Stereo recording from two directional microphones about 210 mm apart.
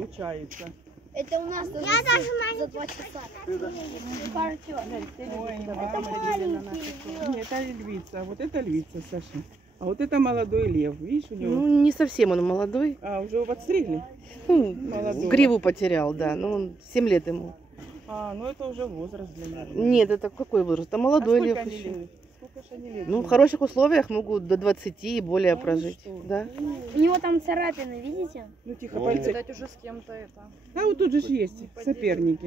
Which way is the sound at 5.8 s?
35° right (ahead or behind).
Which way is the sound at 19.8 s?
5° right (ahead or behind).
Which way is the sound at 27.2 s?
50° right (ahead or behind).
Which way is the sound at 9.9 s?
55° right (ahead or behind).